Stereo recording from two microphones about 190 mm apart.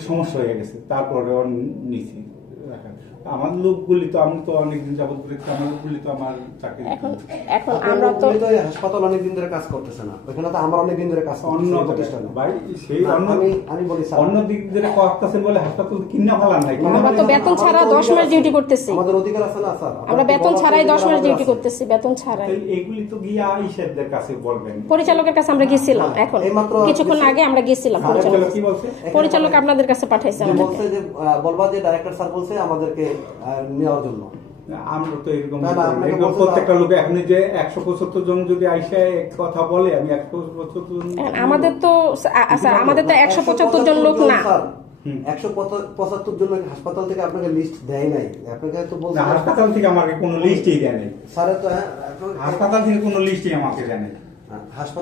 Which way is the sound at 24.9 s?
35° right (ahead or behind).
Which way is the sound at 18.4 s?
30° right (ahead or behind).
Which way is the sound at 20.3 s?
25° right (ahead or behind).